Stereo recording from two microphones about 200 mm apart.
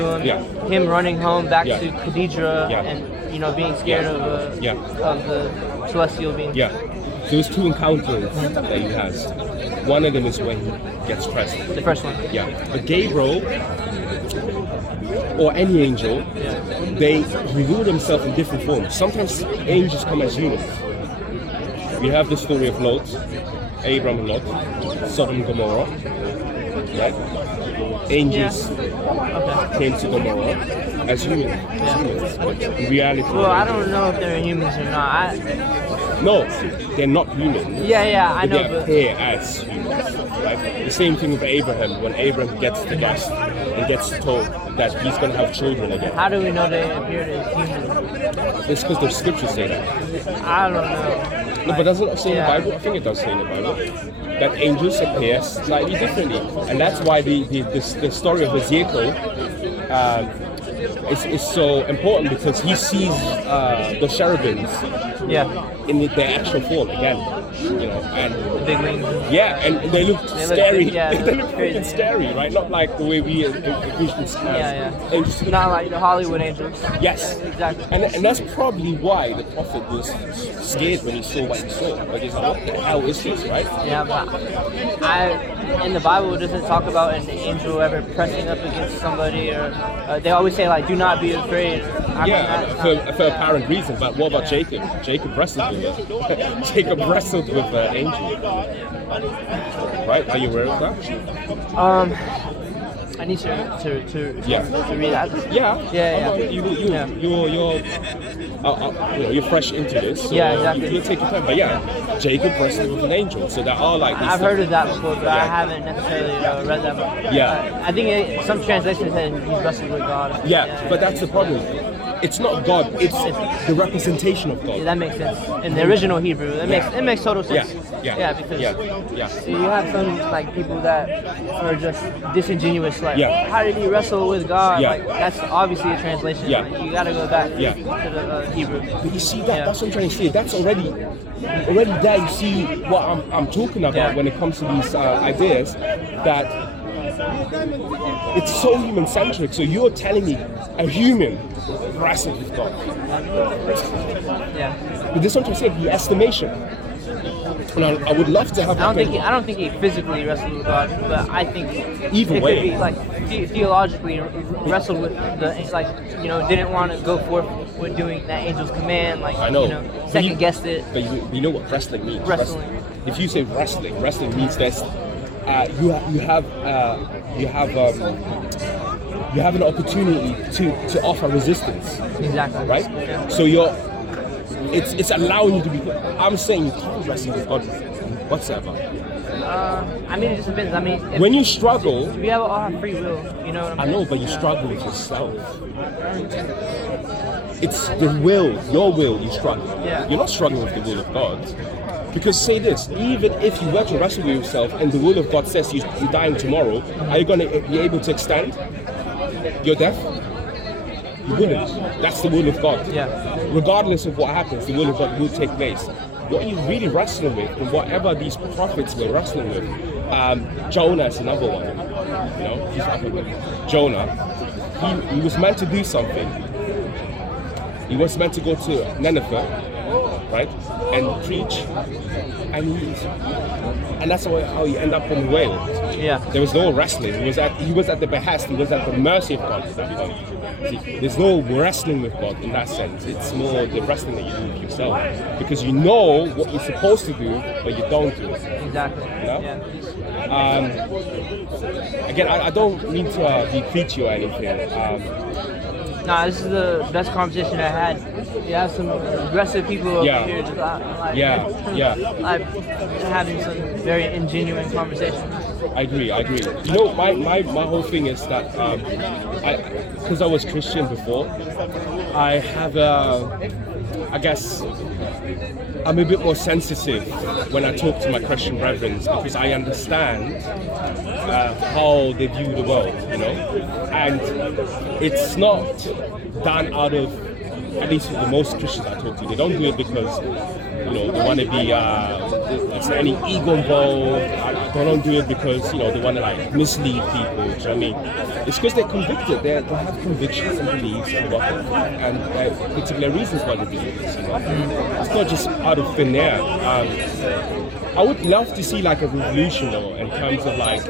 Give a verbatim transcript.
Yeah. Him running home back yeah. to Khadijah yeah. and, you know, being scared yeah. of, uh, yeah. of the Celestial being. Yeah. So there's two encounters that he has. One of them is when he gets present. The first one. Yeah. But Gabriel, or any angel, yeah. they reveal themselves in different forms. Sometimes angels come as humans. We have the story of Lot, Abraham and Lot, Sodom and Gomorrah. Right? Angels yeah. okay. came to Gomorrah as humans. Yeah. humans. But in reality, well, I don't know if they're humans or not. I... No, they're not human. Yeah, yeah, I know. They appear but... as humans. Right? The same thing with Abraham. When Abraham gets the gas and gets told that he's going to have children again. How do we know they appeared as humans? It's because the scriptures say that. I don't know. No, like, but doesn't it say yeah. in the Bible? I think it does say in the Bible that angels appear slightly differently, and that's why the the, the, the story of Ezekiel um, is, is so important, because he sees uh, the cherubims yeah. in the, their actual form again, you know, and the big wings. Yeah, and they look they scary. Look, yeah, they look freaking scary, right? Not like the way we envision uh, yeah, yeah. angels. Not like the Hollywood angels. Yes, exactly. And and that's probably why the prophet was scared when he saw what he saw. Like, he's like, what the hell is this, right? Yeah, but I in the Bible it doesn't talk about an angel ever pressing up against somebody, or uh, they always say like, do not be afraid. I yeah, mean, for, for yeah. apparent reason. But what about yeah. Jacob? Jacob wrestled with it. Jacob wrestled with an uh, angel. Right? Are you aware of that? Um, I need to to to, yeah. to read that. Yeah. Yeah. yeah. You you yeah. you're you're uh, uh, you know, you're fresh into this. So yeah, exactly. You, you'll take your time. But yeah, Jacob wrestled with an angel. So there are like. I've heard of that before, but yeah. I haven't necessarily uh, read that book. Yeah. I, I think it, some translations said he wrestled with God. Yeah, yeah but yeah, that's yeah. the problem. It's not God, it's the representation of God. Yeah, that makes sense. In the original Hebrew, that yeah. makes it makes total sense. Yeah, yeah, yeah because yeah. Yeah. So you have some like people that are just disingenuous, like, yeah. how did he wrestle with God? Yeah. Like, that's obviously a translation. Yeah. Like, you gotta go back yeah. to the uh, Hebrew. But you see that, yeah. that's what I'm trying to say. That's already, already there. You see what I'm, I'm talking about yeah. when it comes to these uh, ideas, that it's so human-centric. So you're telling me a human wrestled with God. Yeah. But this is what I'm saying, the estimation. And I, I would love to have. I don't think. He, I don't think he physically wrestled with God, but I think either it way, could be like the, theologically wrestled with the like you know didn't want to go forth with doing that angel's command, like I know, you know second you, guessed it. But you, you know what wrestling means. Wrestling. Wrestling. If you say wrestling, wrestling means there's uh, you ha- you have uh, you have um, you have an opportunity to, to offer resistance. Exactly. Right. So you're it's it's allowing you to be. I'm saying you can't wrestle with God whatsoever. Uh, I mean, it just depends. I mean, when you struggle, we have all have free will. You know what I'm saying? I know, but you struggle with yourself. It's the will, your will, you struggle. Yeah. You're not struggling with the will of God. Because say this, even if you were to wrestle with yourself and the will of God says you, you're dying tomorrow, are you going to be able to extend your death? You wouldn't. That's the will of God. Yeah. Regardless of what happens, the will of God will take place. What you're really wrestling with, and whatever these prophets were wrestling with, um, Jonah is another one. You know, he's happened with Jonah. He, he was meant to do something. He was meant to go to Nineveh, right, and preach, and he, and that's how he ended up in the whale. Yeah. There was no wrestling. He was at he was at the behest. He was at the mercy of God. See, there's no wrestling with God in that sense. It's more the wrestling that you do with yourself, because you know what you're supposed to do, but you don't do it. Exactly. You know? Yeah. Um, again, I, I don't mean to uh, be preachy or anything. Um, Nah, this is the best conversation I had. You have some aggressive people over yeah. here just like, yeah, yeah. like having some very ingenuine conversations. I agree, I agree. You know, my, my, my whole thing is that um, I, because I was Christian before, I have a, I guess, I'm a bit more sensitive when I talk to my Christian brethren, because I understand uh, how they view the world, you know, and it's not done out of, at least the most Christians I talk to, they don't do it because, you know, they want to be, uh, there's any ego involved. They don't do it because, you know, they want to like mislead people, do you know what I mean? It's because they're convicted, they're, they have convictions and beliefs and what and uh, particular reasons why they believe this, you know? It's not just out of thin air. Um, I would love to see like a revolution though, in terms of like,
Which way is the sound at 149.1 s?
30° left (ahead or behind).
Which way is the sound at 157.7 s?
30° left (ahead or behind).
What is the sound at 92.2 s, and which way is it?
A man's voice, 30° left (ahead or behind).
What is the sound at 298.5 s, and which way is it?
A man's voice, 35° left (ahead or behind).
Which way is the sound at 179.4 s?
30° left (ahead or behind).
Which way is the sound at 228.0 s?
35° left (ahead or behind).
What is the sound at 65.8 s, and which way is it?
A man's voice, 30° left (ahead or behind).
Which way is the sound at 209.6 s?
35° left (ahead or behind).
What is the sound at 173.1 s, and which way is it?
Speech, 30° left (ahead or behind).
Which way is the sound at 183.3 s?
30° left (ahead or behind).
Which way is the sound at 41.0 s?
30° left (ahead or behind).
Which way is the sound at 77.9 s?
30° left (ahead or behind).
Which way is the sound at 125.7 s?
5° right (ahead or behind).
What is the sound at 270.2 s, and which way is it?
A man's voice, 30° left (ahead or behind).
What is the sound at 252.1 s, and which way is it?
Speech, 35° left (ahead or behind).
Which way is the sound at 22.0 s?
35° left (ahead or behind).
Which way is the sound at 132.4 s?
Centre (ahead or behind).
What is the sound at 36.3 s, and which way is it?
A man's voice, 35° left (ahead or behind).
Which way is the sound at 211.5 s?
35° left (ahead or behind).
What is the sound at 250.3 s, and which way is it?
Speech, 35° left (ahead or behind).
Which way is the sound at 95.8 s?
30° left (ahead or behind).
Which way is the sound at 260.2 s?
10° right (ahead or behind).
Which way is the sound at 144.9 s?
35° left (ahead or behind).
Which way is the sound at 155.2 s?
35° left (ahead or behind).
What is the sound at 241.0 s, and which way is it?
Speech, 35° left (ahead or behind).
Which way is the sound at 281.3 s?
30° left (ahead or behind).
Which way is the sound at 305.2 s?
35° left (ahead or behind).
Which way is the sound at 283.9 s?
35° left (ahead or behind).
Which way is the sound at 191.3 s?
25° left (ahead or behind).